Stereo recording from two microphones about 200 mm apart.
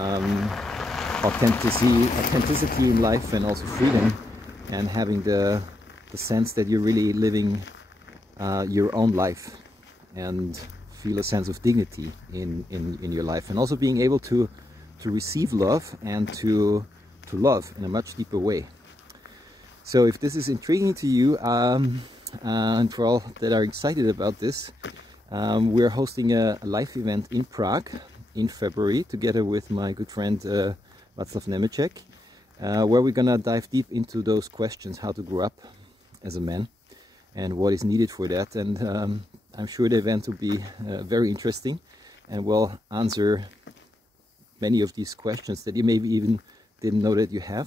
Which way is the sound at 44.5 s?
20° right (ahead or behind).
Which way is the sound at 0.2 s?
Centre (ahead or behind).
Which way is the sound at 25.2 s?
20° right (ahead or behind).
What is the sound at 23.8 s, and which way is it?
Speech, 20° right (ahead or behind).